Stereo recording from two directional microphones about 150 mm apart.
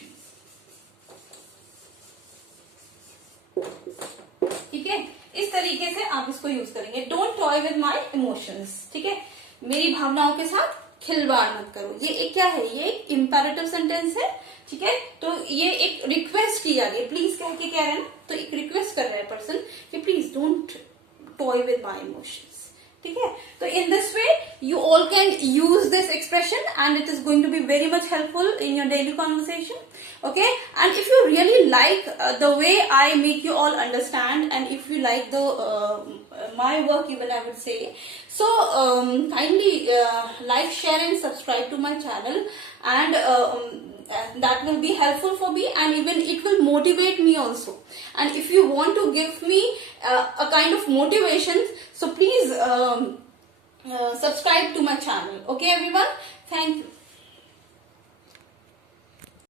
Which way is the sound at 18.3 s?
35° right (ahead or behind).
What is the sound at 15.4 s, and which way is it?
A woman's voice, 40° right (ahead or behind).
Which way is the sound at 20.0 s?
25° right (ahead or behind).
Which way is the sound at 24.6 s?
35° right (ahead or behind).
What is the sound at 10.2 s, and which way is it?
A woman's voice, 40° right (ahead or behind).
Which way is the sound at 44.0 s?
35° right (ahead or behind).